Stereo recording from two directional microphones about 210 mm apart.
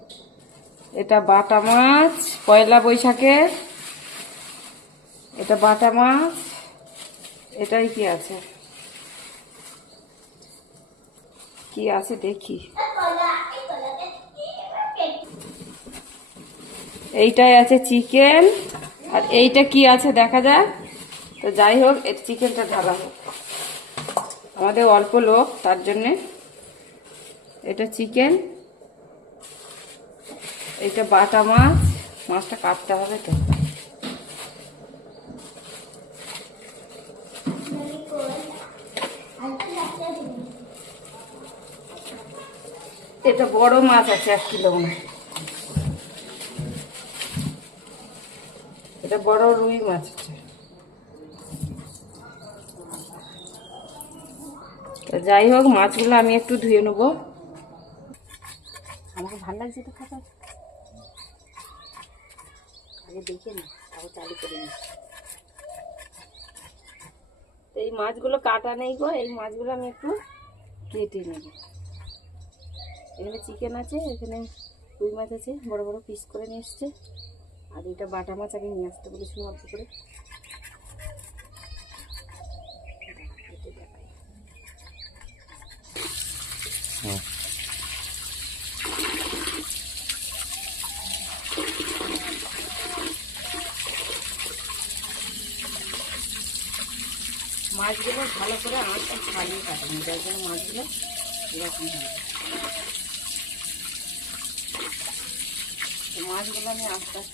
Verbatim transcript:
এটা বাটা মাছ পয়লা বৈশাখের, এটা বাটা মাছ। এটাই কি আছে, কি আছে দেখি। এইটাই আছে চিকেন, আর এইটা কি আছে দেখা যায়। তো যাই হোক, এর চিকেনটা ঢালা হোক, আমাদের অল্প লোক তার জন্যে। এটা চিকেন, এইটা বাটা মাছ, মাছটা কাটতে হবে তো। এটা বড় মাছ আছে এক কিলো মনে, এটা বড় রুই মাছ আছে। তো যাই হোক, মাছগুলো আমি একটু ধুয়ে নেবো। আমাকে ভালো লাগছে তো খাতা, আগে দেখে না তাও চালু করে নি। এই মাছগুলো কাটা নেই গো, এই মাছগুলো আমি একটু কেটে নেব। এখানে চিকেন আছে, এখানে রুই মাছ আছে, বড় বড় পিস করে নিয়ে এসছে। আর এটা বাটা মাছ আগে নিয়ে আসতে বলেছিলাম অল্প করে। মাছগুলো ভালো করে আঁচটা ছাড়িয়ে কাটানো, যার জন্য মাছগুলো এরকম হবে। মাছগুলো আমি আস্তে আস্তে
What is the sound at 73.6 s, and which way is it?
A woman's voice, 15° left (ahead or behind).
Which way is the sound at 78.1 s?
20° left (ahead or behind).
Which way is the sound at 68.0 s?
15° left (ahead or behind).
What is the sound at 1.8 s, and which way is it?
Speech, 30° left (ahead or behind).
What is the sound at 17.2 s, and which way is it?
A woman's voice, 35° left (ahead or behind).